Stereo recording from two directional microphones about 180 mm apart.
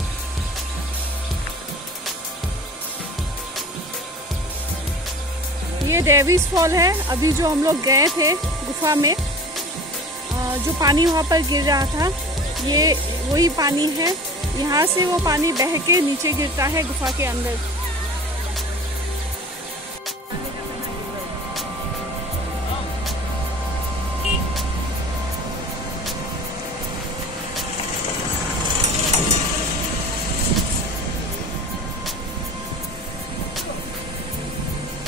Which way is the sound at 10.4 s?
20° right (ahead or behind).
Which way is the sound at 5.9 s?
15° right (ahead or behind).